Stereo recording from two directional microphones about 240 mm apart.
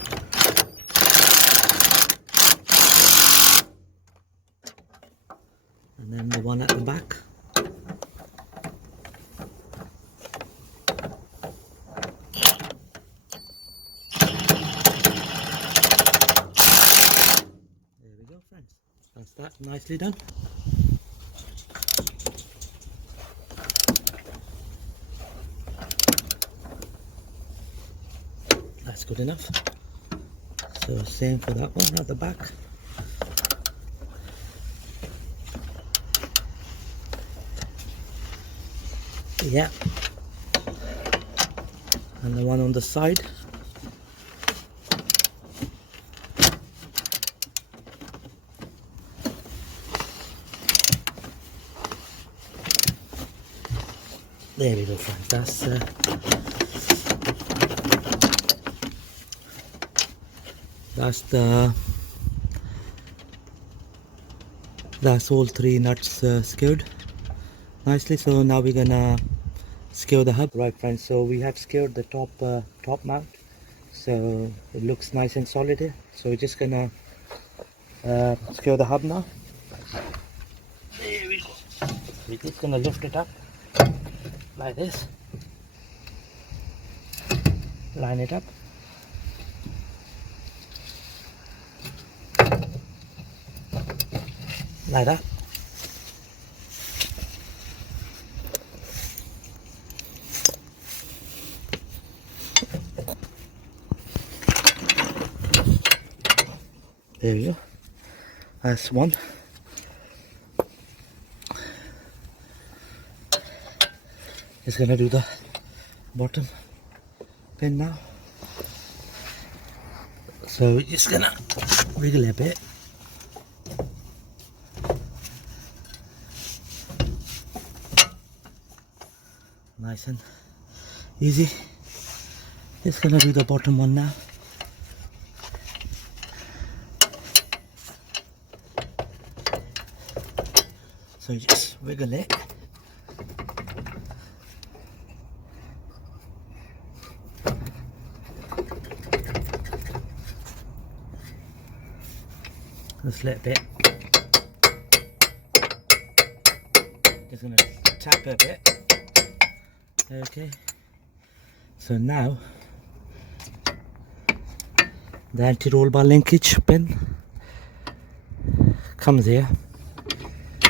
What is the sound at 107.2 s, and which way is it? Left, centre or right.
Speech, right.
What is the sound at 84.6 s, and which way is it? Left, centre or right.
Speech, right.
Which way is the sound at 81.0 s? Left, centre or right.
Right.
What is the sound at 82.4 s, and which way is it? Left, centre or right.
Speech, right.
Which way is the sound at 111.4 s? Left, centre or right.
Right.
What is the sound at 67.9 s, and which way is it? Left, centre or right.
Speech, right.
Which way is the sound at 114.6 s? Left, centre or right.
Right.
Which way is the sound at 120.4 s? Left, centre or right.
Right.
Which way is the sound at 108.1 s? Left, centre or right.
Right.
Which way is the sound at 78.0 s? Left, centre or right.
Centre.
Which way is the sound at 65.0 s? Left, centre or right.
Right.